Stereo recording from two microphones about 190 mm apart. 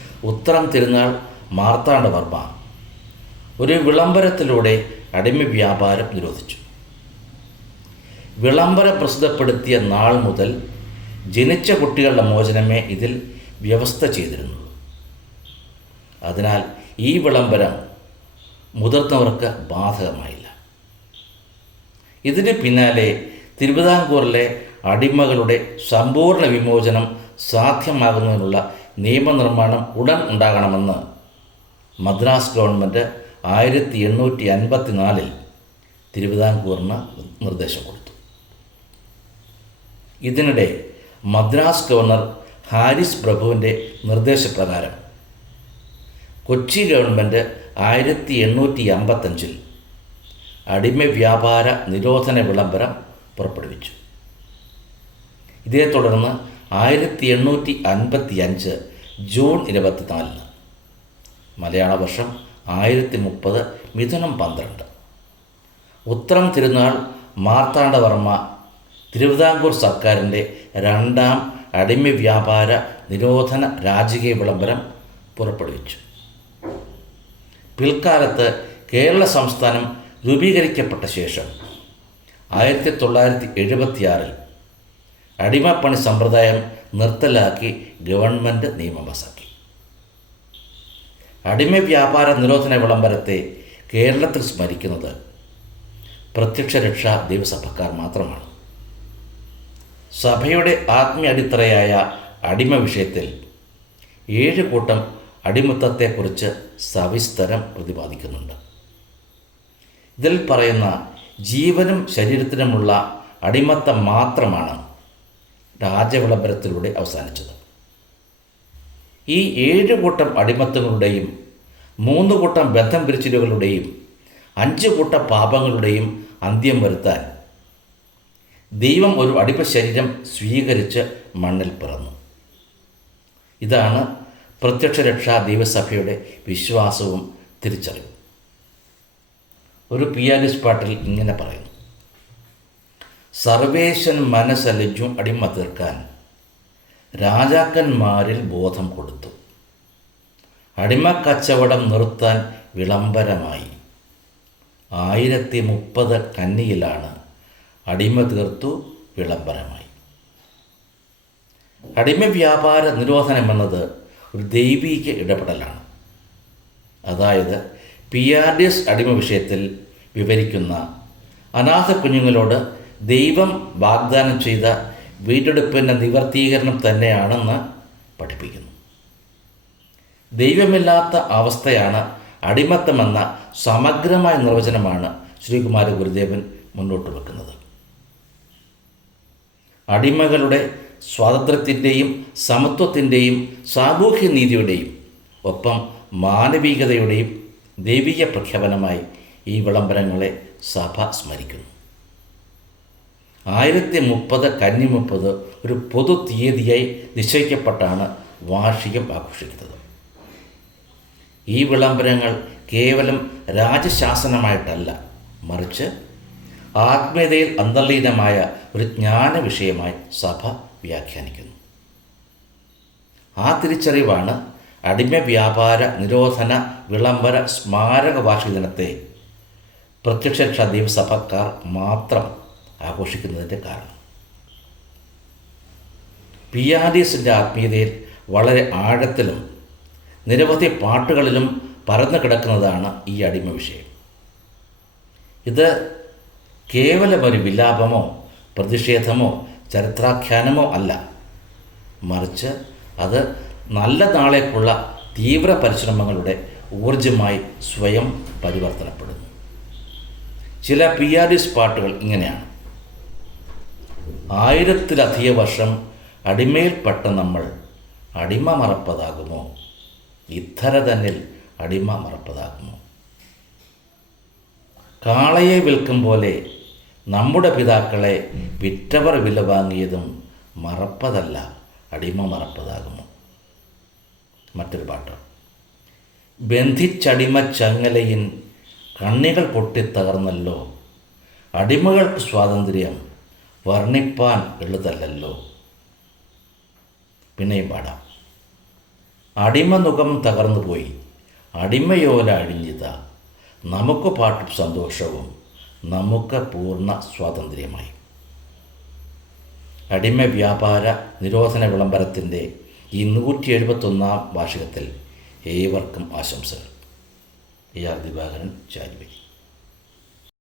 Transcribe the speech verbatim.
ഉത്രം തിരുനാൾ മാർത്താണ്ഡവർമ്മ ഒരു വിളംബരത്തിലൂടെ അടിമ വ്യാപാരം നിരോധിച്ചു. വിളംബരം പ്രസിദ്ധപ്പെടുത്തിയ നാൾ മുതൽ ജനിച്ച കുട്ടികളുടെ മോചനമേ ഇതിൽ വ്യവസ്ഥ ചെയ്തിരുന്നുള്ളൂ. അതിനാൽ ഈ വിളംബരം മുതിർന്നവർക്ക് ബാധകമായില്ല. ഇതിന് പിന്നാലെ തിരുവിതാംകൂറിലെ അടിമകളുടെ സമ്പൂർണ്ണ വിമോചനം സാധ്യമാകുന്നതിനുള്ള നിയമനിർമ്മാണം ഉടൻ ഉണ്ടാകണമെന്ന് മദ്രാസ് ഗവൺമെൻറ് ആയിരത്തി എണ്ണൂറ്റി അൻപത്തി നാലിൽ തിരുവിതാംകൂറിന് നിർദ്ദേശം കൊടുത്തു. ഇതിനിടെ മദ്രാസ് ഗവർണർ ഹാരിസ് പ്രഭുവിൻ്റെ നിർദ്ദേശപ്രകാരം കൊച്ചി ഗവൺമെൻറ് ആയിരത്തി എണ്ണൂറ്റി അമ്പത്തഞ്ചിൽ അടിമ വ്യാപാര നിരോധന വിളംബരം പുറപ്പെടുവിച്ചു. ഇതേ തുടർന്ന് ആയിരത്തി എണ്ണൂറ്റി അൻപത്തി അഞ്ച് ജൂൺ ഇരുപത്തിനാലിന് മലയാള വർഷം ആയിരത്തി മുപ്പത് മിഥുനം പന്ത്രണ്ട് ഉത്രം തിരുനാൾ മാർത്താണ്ഡവർമ്മ തിരുവിതാംകൂർ സർക്കാരിൻ്റെ രണ്ടാം അടിമ വ്യാപാര നിരോധന രാജകീയ വിളംബരം പുറപ്പെടുവിച്ചു. പിൽക്കാലത്ത് കേരള സംസ്ഥാനം രൂപീകരിക്കപ്പെട്ട ശേഷം ആയിരത്തി തൊള്ളായിരത്തി എഴുപത്തിയാറിൽ അടിമപ്പണി സമ്പ്രദായം നിർത്തലാക്കി ഗവൺമെൻറ് നിയമം പാസാക്കി. അടിമ വ്യാപാര നിരോധന വിളംബരത്തെ കേരളത്തിൽ സ്മരിക്കുന്നത് പ്രത്യക്ഷ രക്ഷാ ദൈവസഭക്കാർ മാത്രമാണ്. സഭയുടെ ആത്മീയ അടിത്തറയായ അടിമ വിഷയത്തിൽ ഏഴ് കൂട്ടം അടിമത്തത്തെക്കുറിച്ച് സവിസ്തരം പ്രതിപാദിക്കുന്നുണ്ട്. ഇതിൽ പറയുന്ന ജീവനും ശരീരത്തിനുമുള്ള അടിമത്തം മാത്രമാണ് രാജവിളംബരത്തിലൂടെ അവസാനിച്ചത്. ഈ ഏഴ് കൂട്ടം അടിമത്തങ്ങളുടെയും മൂന്ന് കൂട്ടം ബന്ധം പിരിച്ചിലുകളുടെയും അഞ്ച് കൂട്ടം പാപങ്ങളുടെയും അന്ത്യം വരുത്താൻ ദൈവം ഒരു അടിമ ശരീരം സ്വീകരിച്ച് മണ്ണിൽ പിറന്നു. ഇതാണ് പ്രത്യക്ഷ രക്ഷാ ദൈവസഭയുടെ വിശ്വാസവും തിരിച്ചറിവും. ഒരു പിയാനിസ്റ്റ് പാട്ടിൽ ഇങ്ങനെ പറയുന്നു: സർവേശൻ മനസ്സലിഞ്ഞു അടിമ തീർക്കാൻ രാജാക്കന്മാരിൽ ബോധം കൊടുത്തു, അടിമക്കച്ചവടം നിർത്താൻ വിളംബരമായി, ആയിരത്തി മുപ്പത് കന്നിയിലാണ് അടിമ തീർത്തു വിളംബരമായി. അടിമ വ്യാപാര നിരോധനം എന്നത് ഒരു ദൈവീക ഇടപെടലാണ്. അതായത് പി ആർ ഡി എസ് അടിമ വിഷയത്തിൽ വിവരിക്കുന്ന അനാഥ കുഞ്ഞുങ്ങളോട് ദൈവം വാഗ്ദാനം ചെയ്ത വീണ്ടെടുപ്പിൻ്റെ നിവർത്തീകരണം തന്നെയാണെന്ന് പഠിപ്പിക്കുന്നു. ദൈവമില്ലാത്ത അവസ്ഥയാണ് അടിമത്തമെന്ന സമഗ്രമായ നിർവചനമാണ് ശ്രീകുമാര ഗുരുദേവൻ മുന്നോട്ട് വെക്കുന്നത്. അടിമകളുടെ സ്വാതന്ത്ര്യത്തിൻ്റെയും സമത്വത്തിൻ്റെയും സാമൂഹ്യ നീതിയുടെയും ഒപ്പം മാനവികതയുടെയും ദൈവിക പ്രഖ്യാപനമായി ഈ വിളംബരങ്ങളെ സഭ സ്മരിക്കുന്നു. ആയിരത്തി മുപ്പത് കന്നി മുപ്പത് ഒരു പൊതു തീയതിയായി നിശ്ചയിക്കപ്പെട്ടാണ് വാർഷികം ആഘോഷിക്കുന്നത്. ഈ വിളംബരങ്ങൾ കേവലം രാജശാസനമായിട്ടല്ല, മറിച്ച് ആത്മീയതയിൽ അന്തർലീനമായ ഒരു ജ്ഞാന വിഷയമായി സഭ വ്യാഖ്യാനിക്കുന്നു. ആ തിരിച്ചറിവാണ് അടിമ വ്യാപാര നിരോധന വിളംബര സ്മാരക വാർഷിക ദിനത്തെ പ്രത്യക്ഷ ക്ഷദീവ് സഭക്കാർ മാത്രം ആഘോഷിക്കുന്നതിൻ്റെ കാരണം. പി ആർ ഡി എസിൻ്റെ ആത്മീയതയിൽ വളരെ ആഴത്തിലും നിരവധി പാട്ടുകളിലും പരന്നു കിടക്കുന്നതാണ് ഈ അടിമ വിഷയം. ഇത് കേവലം ഒരു വിലാപമോ പ്രതിഷേധമോ ചരിത്രാഖ്യാനമോ അല്ല, മറിച്ച് അത് നല്ല നാളേക്കുള്ള തീവ്ര പരിശ്രമങ്ങളുടെ ഊർജമായി സ്വയം പരിവർത്തനപ്പെടുന്നു. ചില പി ആർ ഡി എസ് പാട്ടുകൾ ഇങ്ങനെയാണ്: ആയിരത്തിലധിക വർഷം അടിമയിൽപ്പെട്ട നമ്മൾ അടിമ മറപ്പതാകുമോ, ഇത്തര തന്നിൽ അടിമ മറപ്പതാകുമോ. കാളയെ വിൽക്കും പോലെ നമ്മുടെ പിതാക്കളെ വിറ്റവർ വില വാങ്ങിയതും മറപ്പതല്ല, അടിമ മറപ്പതാകുമോ. മറ്റൊരു പാട്ട്: ബന്ധിച്ചടിമ ചങ്ങലയിൻ കണ്ണികൾ പൊട്ടിത്തകർന്നല്ലോ, അടിമകൾക്ക് സ്വാതന്ത്ര്യം വർണ്ണിപ്പാൻ എളുതല്ലോ. പിന്നെയും പാടാം: അടിമ മുഖം തകർന്നു പോയി, അടിമയോല അഴിഞ്ഞിത, നമുക്ക് പാട്ടും സന്തോഷവും, നമുക്ക് പൂർണ്ണ സ്വാതന്ത്ര്യമായി. അടിമ വ്യാപാര നിരോധന വിളംബരത്തിൻ്റെ ഈ നൂറ്റി എഴുപത്തൊന്നാം വാർഷികത്തിൽ ഏവർക്കും ആശംസകൾ. A R Divakaran, ചാലിവരി.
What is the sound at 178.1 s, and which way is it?
Speech, 40° left (ahead or behind).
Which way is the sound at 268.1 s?
40° left (ahead or behind).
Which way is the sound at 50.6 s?
40° left (ahead or behind).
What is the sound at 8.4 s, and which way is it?
A man's voice, 40° left (ahead or behind).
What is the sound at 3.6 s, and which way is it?
A man's voice, 35° left (ahead or behind).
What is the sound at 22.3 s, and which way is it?
A man's voice, 40° left (ahead or behind).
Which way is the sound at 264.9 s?
40° left (ahead or behind).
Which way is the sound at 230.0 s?
35° left (ahead or behind).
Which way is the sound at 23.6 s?
40° left (ahead or behind).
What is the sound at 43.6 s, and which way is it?
A man's voice, 40° left (ahead or behind).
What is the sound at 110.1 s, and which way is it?
Speech, 40° left (ahead or behind).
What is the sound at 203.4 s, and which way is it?
A man's voice, 40° left (ahead or behind).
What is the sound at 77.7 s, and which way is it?
Speech, 35° left (ahead or behind).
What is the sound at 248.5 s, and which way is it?
Speech, 40° left (ahead or behind).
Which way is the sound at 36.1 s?
40° left (ahead or behind).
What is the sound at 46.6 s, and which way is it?
Speech, 40° left (ahead or behind).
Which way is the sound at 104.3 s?
40° left (ahead or behind).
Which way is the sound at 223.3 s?
40° left (ahead or behind).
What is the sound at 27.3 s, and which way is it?
A man's voice, 40° left (ahead or behind).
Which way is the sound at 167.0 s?
40° left (ahead or behind).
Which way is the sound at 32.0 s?
40° left (ahead or behind).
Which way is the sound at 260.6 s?
40° left (ahead or behind).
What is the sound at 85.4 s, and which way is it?
Speech, 40° left (ahead or behind).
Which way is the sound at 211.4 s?
40° left (ahead or behind).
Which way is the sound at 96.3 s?
40° left (ahead or behind).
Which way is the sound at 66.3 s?
40° left (ahead or behind).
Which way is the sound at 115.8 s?
40° left (ahead or behind).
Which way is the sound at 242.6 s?
40° left (ahead or behind).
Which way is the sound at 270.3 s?
40° left (ahead or behind).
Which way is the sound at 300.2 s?
40° left (ahead or behind).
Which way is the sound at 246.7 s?
40° left (ahead or behind).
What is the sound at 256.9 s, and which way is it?
Speech, 40° left (ahead or behind).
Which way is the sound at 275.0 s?
40° left (ahead or behind).